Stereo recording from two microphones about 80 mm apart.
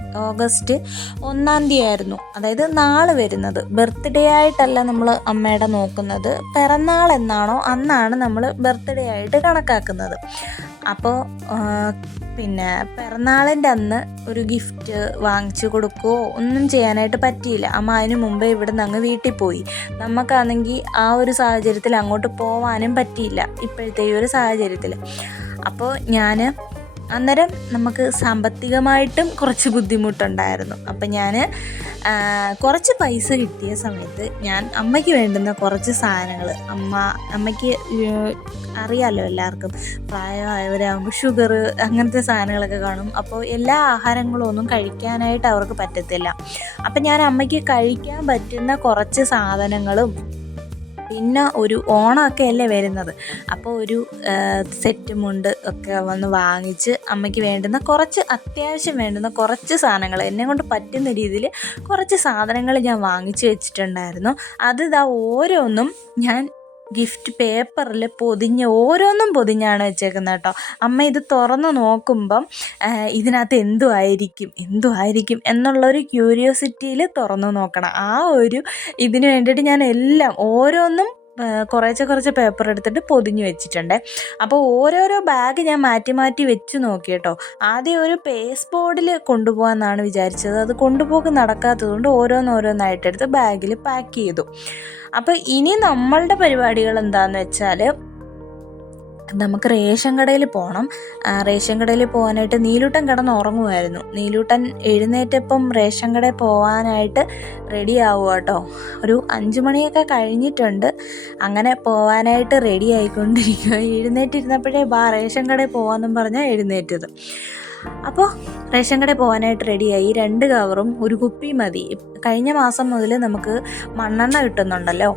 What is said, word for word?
August ഒന്നാം തീയതി ആയിരുന്നു, അതായത് നാളെ വരുന്നത്. ബർത്ത്ഡേ ആയിട്ടല്ല നമ്മൾ അമ്മയുടെ നോക്കുന്നത്, പിറന്നാൾ എന്നാണോ അന്നാണ് നമ്മൾ ബർത്ത്ഡേ ആയിട്ട് കണക്കാക്കുന്നത്. അപ്പോൾ പിന്നെ പിറന്നാളിൻ്റെ അന്ന് ഒരു ഗിഫ്റ്റ് വാങ്ങിച്ചു കൊടുക്കുകയോ ഒന്നും ചെയ്യാനായിട്ട് പറ്റിയില്ല. അമ്മ അതിന് മുമ്പേ ഇവിടെ നിന്ന് അങ്ങ് വീട്ടിൽ പോയി. നമുക്കാണെങ്കിൽ ആ ഒരു സാഹചര്യത്തിൽ അങ്ങോട്ട് പോവാനും പറ്റിയില്ല ഇപ്പോഴത്തെ ഈ ഒരു സാഹചര്യത്തിൽ. അപ്പോൾ ഞാൻ അന്നേരം നമുക്ക് സാമ്പത്തികമായിട്ടും കുറച്ച് ബുദ്ധിമുട്ടുണ്ടായിരുന്നു. അപ്പം ഞാൻ കുറച്ച് പൈസ കിട്ടിയ സമയത്ത് ഞാൻ അമ്മയ്ക്ക് വേണ്ടുന്ന കുറച്ച് സാധനങ്ങൾ, അമ്മ അമ്മയ്ക്ക് അറിയാമല്ലോ എല്ലാവർക്കും പ്രായമായവരാകുമ്പോൾ ഷുഗർ അങ്ങനത്തെ സാധനങ്ങളൊക്കെ കാണും. അപ്പോൾ എല്ലാ ആഹാരങ്ങളും ഒന്നും കഴിക്കാനായിട്ട് അവർക്ക് പറ്റത്തില്ല. അപ്പം ഞാൻ അമ്മയ്ക്ക് കഴിക്കാൻ പറ്റുന്ന കുറച്ച് സാധനങ്ങളും, പിന്നെ ഒരു ഓണമൊക്കെ അല്ലേ വരുന്നത്, അപ്പോൾ ഒരു സെറ്റ് മുണ്ട് ഒക്കെ വന്ന് വാങ്ങിച്ച് അമ്മയ്ക്ക് വേണ്ടുന്ന കുറച്ച് അത്യാവശ്യം വേണ്ടുന്ന കുറച്ച് സാധനങ്ങൾ എന്നെ കൊണ്ട് പറ്റുന്ന രീതിയിൽ കുറച്ച് സാധനങ്ങൾ ഞാൻ വാങ്ങിച്ച് വെച്ചിട്ടുണ്ടായിരുന്നു. അത് ഇതാ ഓരോന്നും ഞാൻ ഗിഫ്റ്റ് പേപ്പറിൽ പൊതിഞ്ഞ് ഓരോന്നും പൊതിഞ്ഞാണ് വെച്ചേക്കുന്നത് കേട്ടോ. അമ്മ ഇത് തുറന്ന് നോക്കുമ്പം ഇതിനകത്ത് എന്തുമായിരിക്കും എന്തുമായിരിക്കും എന്നുള്ളൊരു ക്യൂരിയോസിറ്റിയിൽ തുറന്ന് നോക്കണം. ആ ഒരു ഇതിന് വേണ്ടിയിട്ട് ഞാൻ എല്ലാം ഓരോന്നും കുറേശ്ശെ കുറച്ച് പേപ്പർ എടുത്തിട്ട് പൊതിഞ്ഞ് വെച്ചിട്ടുണ്ട്. അപ്പോൾ ഓരോരോ ബാഗ് ഞാൻ മാറ്റി മാറ്റി വെച്ച് നോക്കി കേട്ടോ. ആദ്യം ഒരു പേസ് ബോർഡിൽ കൊണ്ടുപോകാമെന്നാണ് വിചാരിച്ചത്. അത് കൊണ്ടുപോക്ക് നടക്കാത്തതുകൊണ്ട് ഓരോന്നോരോന്നായിട്ടെടുത്ത് ബാഗിൽ പാക്ക് ചെയ്തു. അപ്പോൾ ഇനി നമ്മളുടെ പരിപാടികൾ എന്താണെന്ന് വെച്ചാൽ, നമുക്ക് റേഷൻ കടയിൽ പോകണം. റേഷൻ കടയിൽ പോകാനായിട്ട് നീലൂട്ടൻ കിടന്ന് ഉറങ്ങുമായിരുന്നു. നീലൂട്ടൻ എഴുന്നേറ്റപ്പം റേഷൻ കടയിൽ പോകാനായിട്ട് റെഡി ആവുക കേട്ടോ. ഒരു അഞ്ച് മണിയൊക്കെ കഴിഞ്ഞിട്ടുണ്ട്. അങ്ങനെ പോകാനായിട്ട് റെഡി ആയിക്കൊണ്ടിരിക്കുക. എഴുന്നേറ്റിരുന്നപ്പോഴേ ബാ റേഷൻ കടയിൽ പോകാമെന്നും പറഞ്ഞാൽ എഴുന്നേറ്റത്. അപ്പോൾ റേഷൻ കടയിൽ പോകാനായിട്ട് റെഡിയായി. രണ്ട് കവറും ഒരു കുപ്പി മതി. കഴിഞ്ഞ മാസം മുതൽ നമുക്ക് മണ്ണെണ്ണ കിട്ടുന്നുണ്ടല്ലോ.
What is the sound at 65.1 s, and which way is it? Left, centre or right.
A woman's voice, left.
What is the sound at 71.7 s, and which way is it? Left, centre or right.
A woman's voice, left.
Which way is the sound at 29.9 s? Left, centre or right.
Left.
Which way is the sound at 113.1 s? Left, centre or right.
Left.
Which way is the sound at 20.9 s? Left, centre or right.
Left.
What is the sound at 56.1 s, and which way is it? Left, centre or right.
A woman's voice, left.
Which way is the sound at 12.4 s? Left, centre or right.
Left.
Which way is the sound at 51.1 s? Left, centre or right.
Left.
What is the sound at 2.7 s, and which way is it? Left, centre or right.
Speech, left.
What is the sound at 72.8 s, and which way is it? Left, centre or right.
A woman's voice, left.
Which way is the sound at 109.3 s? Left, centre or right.
Left.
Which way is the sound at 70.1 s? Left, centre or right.
Left.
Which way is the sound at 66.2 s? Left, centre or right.
Left.